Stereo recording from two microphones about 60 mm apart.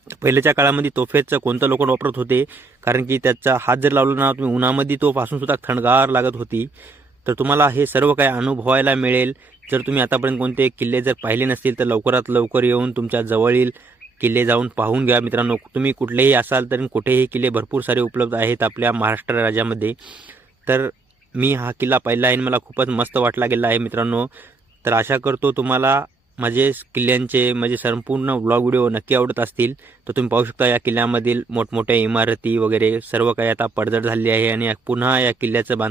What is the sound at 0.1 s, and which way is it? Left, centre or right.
Speech, right.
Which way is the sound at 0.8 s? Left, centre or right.
Right.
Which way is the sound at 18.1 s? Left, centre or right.
Right.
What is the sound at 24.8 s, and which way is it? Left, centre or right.
Speech, right.